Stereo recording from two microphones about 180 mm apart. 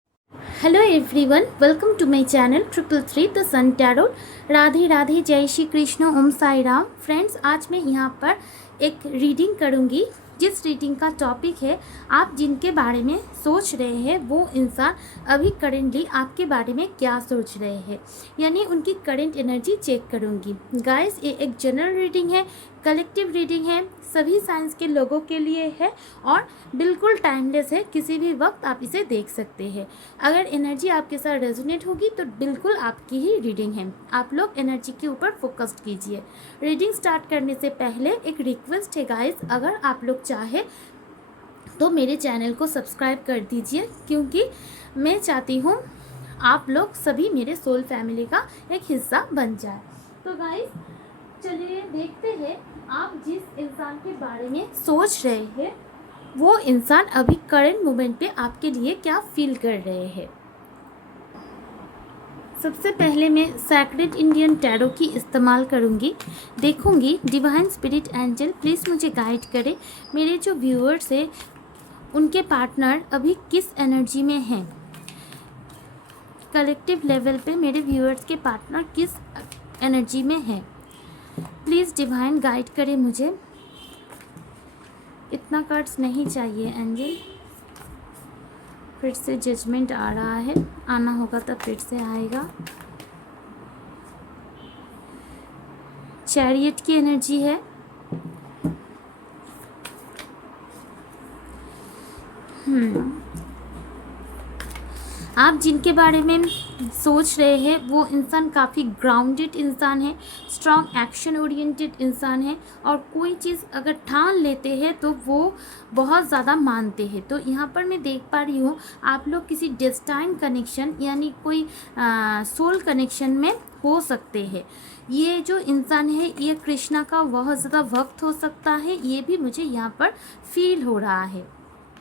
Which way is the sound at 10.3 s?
70° left (ahead or behind).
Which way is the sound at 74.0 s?
70° left (ahead or behind).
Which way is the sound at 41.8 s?
60° left (ahead or behind).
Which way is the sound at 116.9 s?
70° left (ahead or behind).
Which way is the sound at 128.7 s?
70° left (ahead or behind).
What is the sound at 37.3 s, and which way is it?
A woman's voice, 70° left (ahead or behind).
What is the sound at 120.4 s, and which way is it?
Speech, 70° left (ahead or behind).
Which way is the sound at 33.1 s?
65° left (ahead or behind).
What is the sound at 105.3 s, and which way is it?
A woman's voice, 70° left (ahead or behind).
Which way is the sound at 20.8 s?
65° left (ahead or behind).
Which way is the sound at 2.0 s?
Centre (ahead or behind).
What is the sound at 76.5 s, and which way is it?
A woman's voice, 70° left (ahead or behind).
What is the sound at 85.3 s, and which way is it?
A woman's voice, 65° left (ahead or behind).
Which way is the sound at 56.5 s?
65° left (ahead or behind).